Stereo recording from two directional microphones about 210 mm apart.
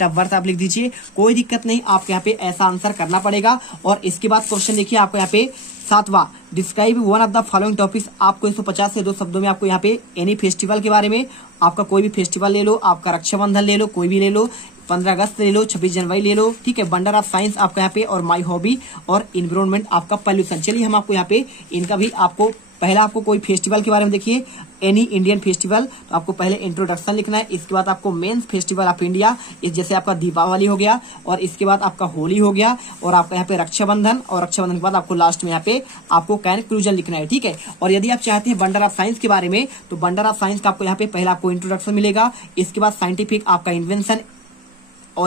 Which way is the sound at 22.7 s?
30° left (ahead or behind).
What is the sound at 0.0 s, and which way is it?
Speech, 40° left (ahead or behind).